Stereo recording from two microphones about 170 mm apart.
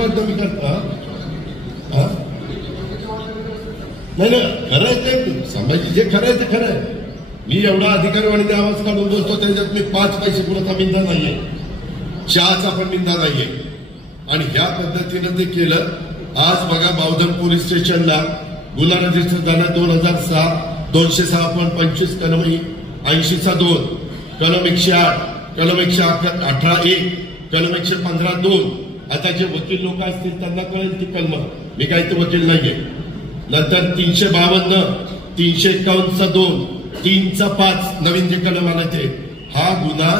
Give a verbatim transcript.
नाही ना, खरंय समाजी जे खरंय ते खरंय. मी एवढा अधिकारीवाणीने आवाज काढून बोलतो त्याच्यात मी पाच पैसे कुणाचा मिंदा नाहीये, चहाचा पण मिंदा नाहीये. आणि ह्या पद्धतीनं ते केलं. आज बघा बावधन पोलीस स्टेशनला गुन्हा रजिस्टर झाला दोन हजार सहा दोनशे सहा पॉईंट पंचवीस कलम ऐंशीचा दोन, कलम एकशे आठ, कलम एकशे अठरा एक, कलम एकशे पंधरा दोन. आता जे वकील लोक असतील त्यांना कळेल ती कलम, मी काही ते वकील नाहीये. नंतर तीनशे बावन्न, तीनशे एकावन्नचा दोन, तीनचा पाच नवीन जे कलम आला ते हा गुन्हा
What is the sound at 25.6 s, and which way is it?
A man's voice, 30° right (ahead or behind).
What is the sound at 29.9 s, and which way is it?
A man's voice, 35° right (ahead or behind).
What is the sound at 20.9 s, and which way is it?
A man's voice, 30° right (ahead or behind).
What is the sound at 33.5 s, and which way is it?
A man's voice, 30° right (ahead or behind).